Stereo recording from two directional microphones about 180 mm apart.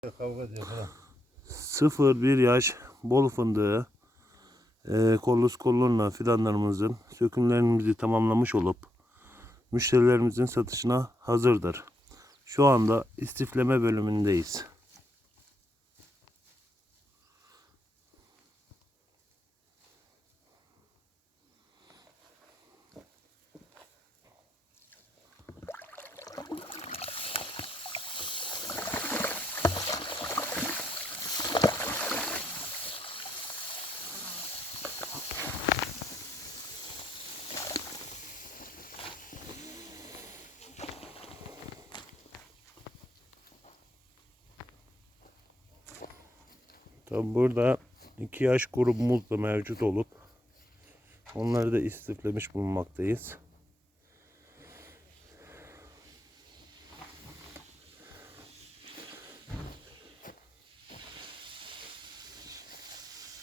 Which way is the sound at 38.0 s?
45° left (ahead or behind).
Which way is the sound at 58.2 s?
15° right (ahead or behind).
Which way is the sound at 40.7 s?
35° left (ahead or behind).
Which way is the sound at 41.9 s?
25° left (ahead or behind).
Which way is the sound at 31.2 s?
20° left (ahead or behind).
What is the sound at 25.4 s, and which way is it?
Boat, 10° left (ahead or behind).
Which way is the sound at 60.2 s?
45° left (ahead or behind).